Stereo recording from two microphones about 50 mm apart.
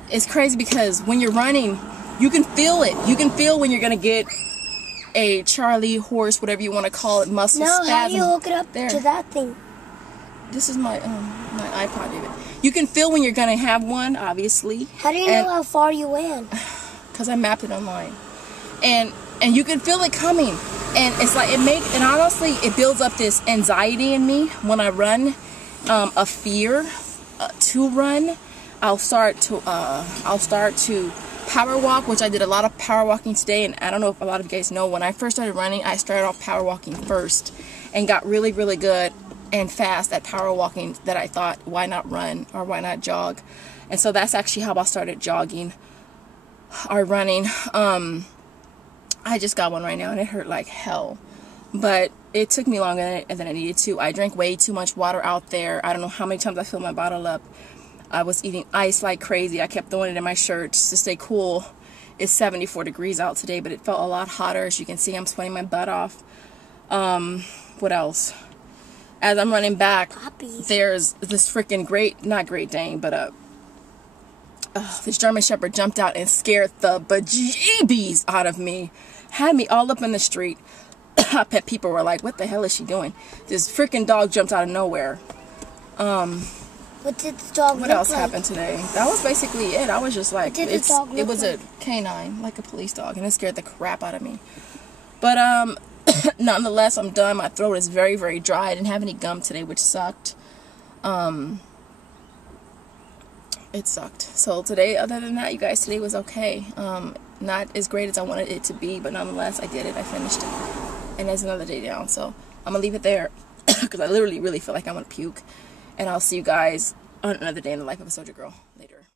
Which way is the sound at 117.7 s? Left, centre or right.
Centre.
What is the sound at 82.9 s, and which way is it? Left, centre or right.
Speech, left.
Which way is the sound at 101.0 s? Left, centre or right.
Centre.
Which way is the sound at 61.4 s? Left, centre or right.
Left.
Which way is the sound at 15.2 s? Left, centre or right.
Centre.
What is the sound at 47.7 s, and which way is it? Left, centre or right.
A woman's voice, left.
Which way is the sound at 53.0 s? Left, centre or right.
Left.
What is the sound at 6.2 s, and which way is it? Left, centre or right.
Speech, centre.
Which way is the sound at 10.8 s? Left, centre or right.
Centre.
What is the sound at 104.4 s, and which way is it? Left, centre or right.
Speech, centre.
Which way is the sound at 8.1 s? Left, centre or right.
Centre.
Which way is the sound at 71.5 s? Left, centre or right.
Centre.